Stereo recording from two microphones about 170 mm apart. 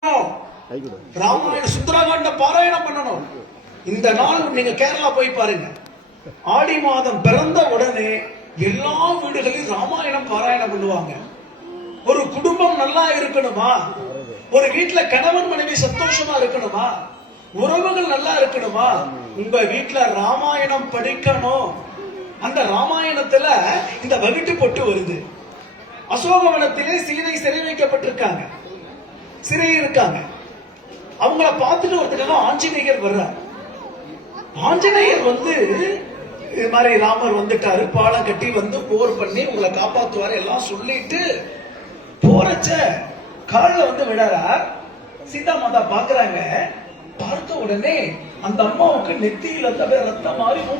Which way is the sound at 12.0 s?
50° right (ahead or behind).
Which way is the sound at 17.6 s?
50° right (ahead or behind).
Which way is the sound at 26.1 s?
50° right (ahead or behind).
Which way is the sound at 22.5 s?
50° right (ahead or behind).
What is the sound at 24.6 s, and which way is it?
A woman's voice, 50° right (ahead or behind).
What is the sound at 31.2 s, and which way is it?
A woman's voice, 50° right (ahead or behind).